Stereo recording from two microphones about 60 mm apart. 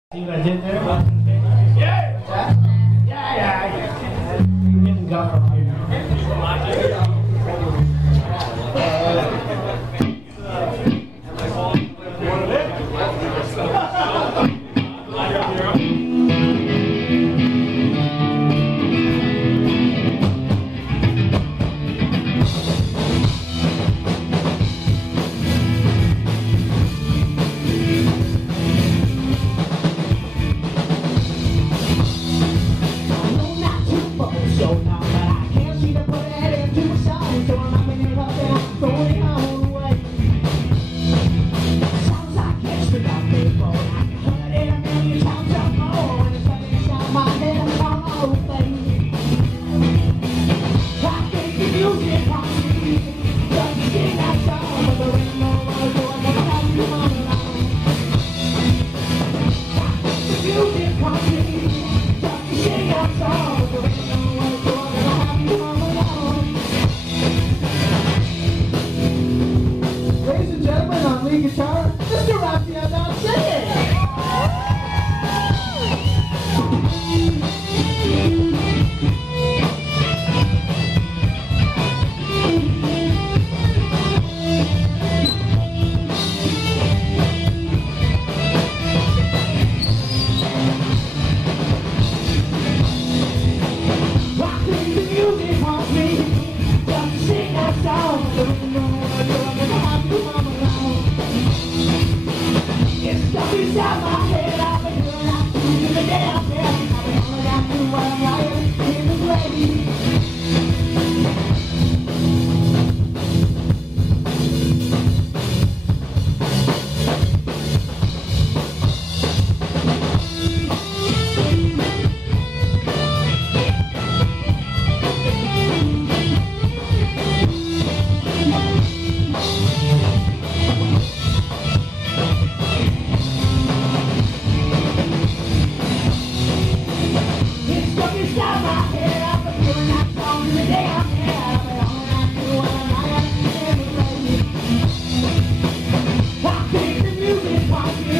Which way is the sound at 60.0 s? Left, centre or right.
Centre.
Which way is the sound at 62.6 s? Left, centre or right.
Centre.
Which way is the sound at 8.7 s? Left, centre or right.
Centre.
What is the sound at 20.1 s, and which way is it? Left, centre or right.
Music, centre.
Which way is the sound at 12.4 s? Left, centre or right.
Centre.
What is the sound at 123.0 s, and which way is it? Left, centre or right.
Music, left.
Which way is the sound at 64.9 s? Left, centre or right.
Left.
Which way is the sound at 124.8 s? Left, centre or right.
Left.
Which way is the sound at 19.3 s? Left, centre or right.
Left.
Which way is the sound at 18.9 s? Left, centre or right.
Centre.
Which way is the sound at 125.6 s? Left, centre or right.
Centre.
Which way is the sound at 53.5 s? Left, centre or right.
Centre.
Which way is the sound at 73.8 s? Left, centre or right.
Centre.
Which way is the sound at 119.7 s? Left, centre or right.
Left.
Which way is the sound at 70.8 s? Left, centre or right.
Centre.